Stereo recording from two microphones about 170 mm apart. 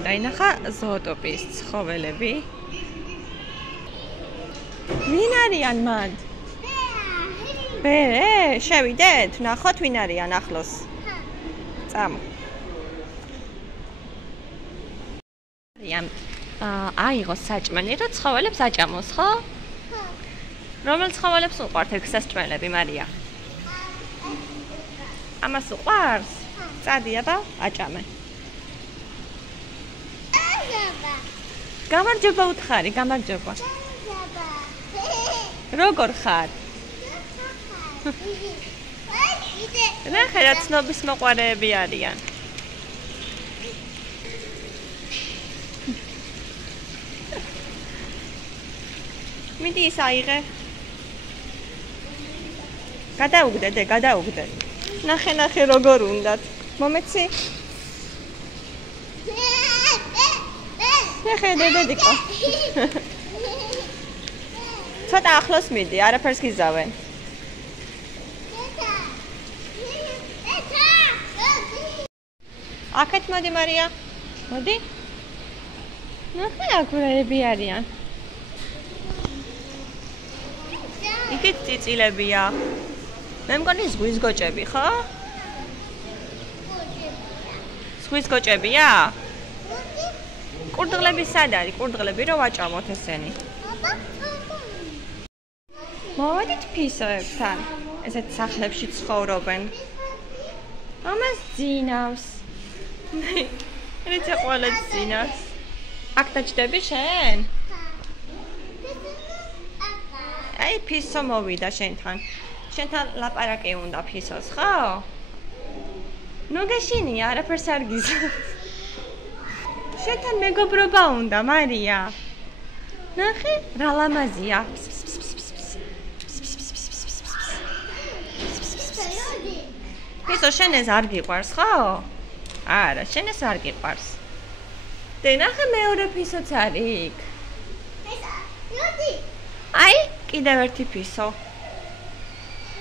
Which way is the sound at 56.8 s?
15° left (ahead or behind).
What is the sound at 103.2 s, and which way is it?
A woman's voice, 10° left (ahead or behind).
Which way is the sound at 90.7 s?
5° left (ahead or behind).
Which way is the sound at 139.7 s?
5° left (ahead or behind).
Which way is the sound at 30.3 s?
55° left (ahead or behind).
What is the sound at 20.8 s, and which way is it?
Speech, 5° left (ahead or behind).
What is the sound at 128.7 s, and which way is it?
Music, 10° left (ahead or behind).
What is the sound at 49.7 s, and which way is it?
A woman's voice, 15° left (ahead or behind).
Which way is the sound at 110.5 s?
15° left (ahead or behind).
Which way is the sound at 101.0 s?
10° left (ahead or behind).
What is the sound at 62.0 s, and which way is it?
A child's voice, 55° left (ahead or behind).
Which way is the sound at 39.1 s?
45° left (ahead or behind).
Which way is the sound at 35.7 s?
5° right (ahead or behind).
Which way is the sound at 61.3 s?
10° left (ahead or behind).